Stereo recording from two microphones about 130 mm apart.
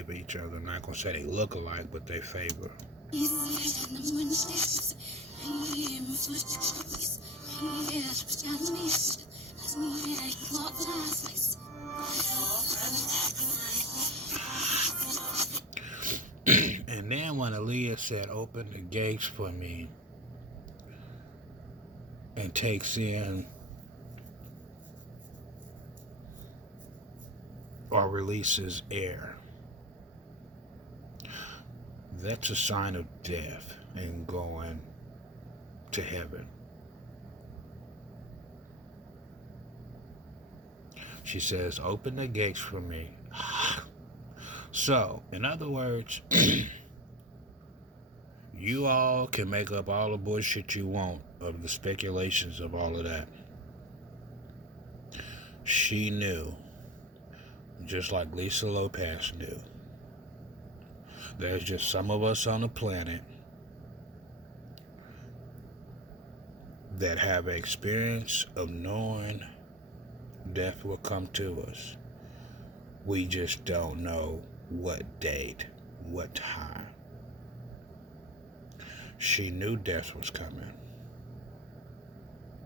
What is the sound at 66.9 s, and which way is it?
A man's voice, 80° right.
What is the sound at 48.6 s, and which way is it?
Speech, 90° right.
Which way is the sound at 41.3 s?
70° right (ahead or behind).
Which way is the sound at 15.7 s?
90° right.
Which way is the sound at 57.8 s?
75° right (ahead or behind).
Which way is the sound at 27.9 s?
65° right (ahead or behind).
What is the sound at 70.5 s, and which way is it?
A man's voice, 70° right (ahead or behind).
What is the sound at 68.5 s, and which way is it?
Speech, 90° right.